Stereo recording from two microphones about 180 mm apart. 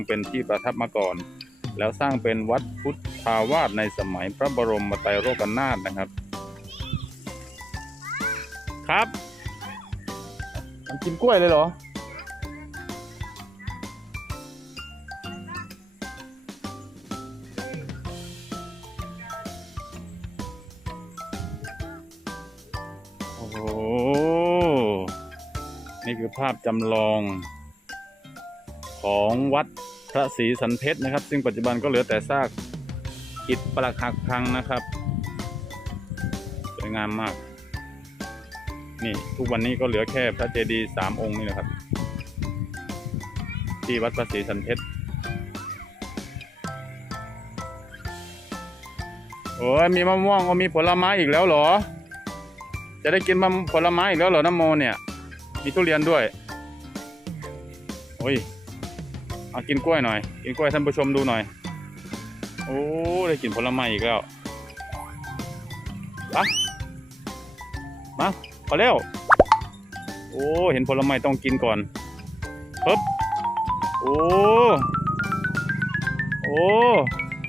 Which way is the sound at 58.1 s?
Centre (ahead or behind).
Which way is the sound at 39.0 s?
Centre (ahead or behind).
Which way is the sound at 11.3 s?
15° right (ahead or behind).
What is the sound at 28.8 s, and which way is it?
Music, centre (ahead or behind).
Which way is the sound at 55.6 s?
5° left (ahead or behind).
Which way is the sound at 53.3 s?
15° left (ahead or behind).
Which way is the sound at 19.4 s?
Centre (ahead or behind).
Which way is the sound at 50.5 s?
15° left (ahead or behind).